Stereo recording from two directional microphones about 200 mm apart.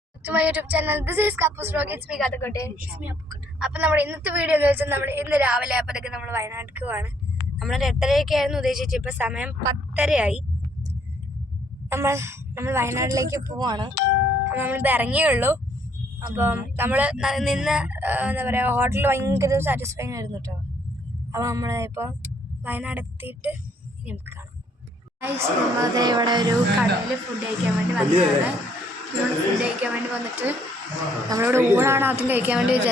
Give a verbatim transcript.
To my YouTube channel, this is Kappus Vlog. It's me, Kathakote. It's me, Appukote. അപ്പോൾ നമ്മുടെ ഇന്നത്തെ video എന്ന് വെച്ചാൽ നമ്മൾ ഇന്ന് രാവിലെ ആയപ്പോഴേക്ക് നമ്മൾ വയനാട്ടിലേക്ക് പോവാണ്. നമ്മളൊരു എട്ടരയൊക്കെ ആയിരുന്നു ഉദ്ദേശിച്ചത്, ഇപ്പോൾ സമയം പത്തരയായി. നമ്മൾ നമ്മൾ വയനാട്ടിലേക്ക് പോവാണ്. അപ്പോൾ നമ്മളിപ്പോൾ ഇറങ്ങിയേ ഉള്ളൂ. അപ്പം നമ്മൾ നിന്ന് എന്താ പറയുക, ഹോട്ടലിൽ ഭയങ്കര സാറ്റിസ്ഫൈങ് ആയിരുന്നു കേട്ടോ. അപ്പോൾ നമ്മൾ ഇപ്പോൾ വയനാട് എത്തിയിട്ട് ഇനി നമുക്ക് കാണാം. നമ്മളത് ഇവിടെ ഒരു കടയിൽ ഫുഡ് കഴിക്കാൻ വേണ്ടി വന്നതാണ്. നമ്മൾ ഫുഡ് കഴിക്കാൻ വേണ്ടി വന്നിട്ട് നമ്മളിവിടെ ഊണാണ് ആദ്യം കഴിക്കാൻ വേണ്ടി വിചാരിച്ചത്.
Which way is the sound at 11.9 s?
15° right (ahead or behind).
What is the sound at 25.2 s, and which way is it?
Speech, 10° right (ahead or behind).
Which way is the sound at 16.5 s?
10° right (ahead or behind).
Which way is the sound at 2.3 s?
15° left (ahead or behind).